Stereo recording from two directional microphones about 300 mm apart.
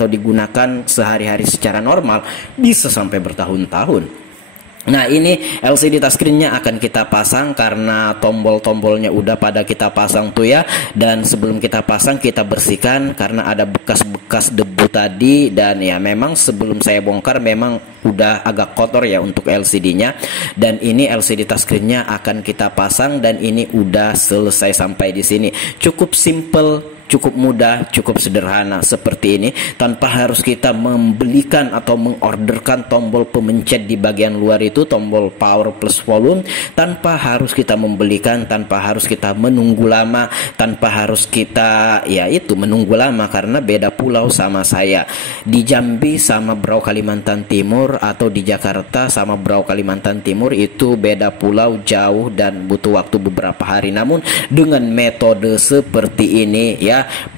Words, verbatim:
atau digunakan sehari-hari secara normal bisa sampai bertahun-tahun. Nah, ini L C D touchscreen-nya akan kita pasang karena tombol-tombolnya udah pada kita pasang tuh ya. Dan sebelum kita pasang kita bersihkan karena ada bekas-bekas debu tadi. Dan ya memang sebelum saya bongkar memang udah agak kotor ya untuk L C D-nya. Dan ini L C D touchscreen-nya akan kita pasang dan ini udah selesai sampai di sini. Cukup simple, cukup mudah, cukup sederhana seperti ini tanpa harus kita membelikan atau mengorderkan tombol pemencet di bagian luar itu, tombol power plus volume, tanpa harus kita membelikan, tanpa harus kita menunggu lama, tanpa harus kita ya itu menunggu lama karena beda pulau sama saya. Di Jambi sama Brau Kalimantan Timur atau di Jakarta sama Brau Kalimantan Timur itu beda pulau, jauh dan butuh waktu beberapa hari. Namun dengan metode seperti ini ya,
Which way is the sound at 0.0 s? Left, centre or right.
Left.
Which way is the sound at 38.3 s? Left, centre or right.
Left.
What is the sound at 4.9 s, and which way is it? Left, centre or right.
Speech, left.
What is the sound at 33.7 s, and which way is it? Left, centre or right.
A man's voice, left.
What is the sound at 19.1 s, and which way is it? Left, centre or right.
A man's voice, left.